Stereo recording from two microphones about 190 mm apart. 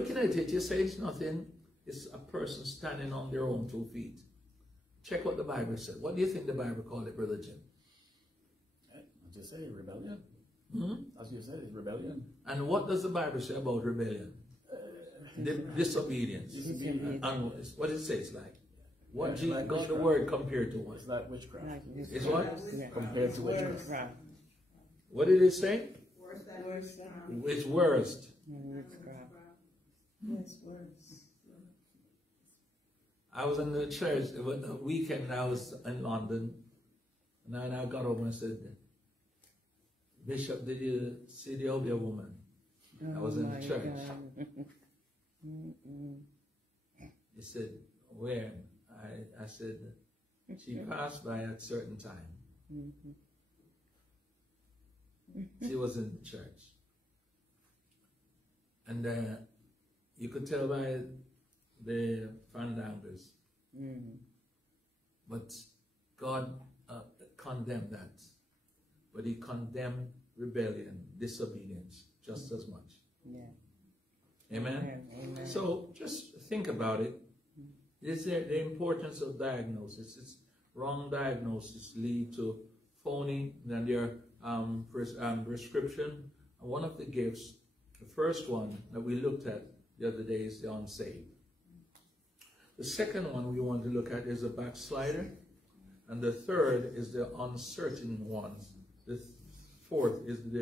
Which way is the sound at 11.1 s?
25° right (ahead or behind).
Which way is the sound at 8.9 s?
20° right (ahead or behind).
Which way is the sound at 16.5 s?
25° right (ahead or behind).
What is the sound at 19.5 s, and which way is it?
A man's voice, 20° right (ahead or behind).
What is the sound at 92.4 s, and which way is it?
Speech, centre (ahead or behind).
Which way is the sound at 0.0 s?
Centre (ahead or behind).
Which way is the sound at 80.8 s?
5° right (ahead or behind).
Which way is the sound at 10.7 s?
Centre (ahead or behind).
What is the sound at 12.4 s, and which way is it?
A man's voice, centre (ahead or behind).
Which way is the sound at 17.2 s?
Centre (ahead or behind).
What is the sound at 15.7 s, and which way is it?
A man's voice, centre (ahead or behind).